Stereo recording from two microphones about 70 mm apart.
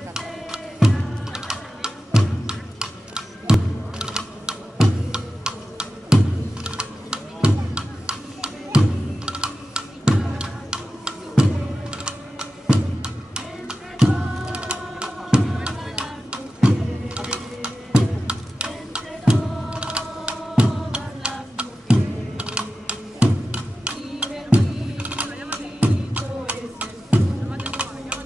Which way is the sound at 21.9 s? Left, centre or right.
Centre.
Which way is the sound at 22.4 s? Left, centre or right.
Centre.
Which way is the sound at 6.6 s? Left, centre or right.
Centre.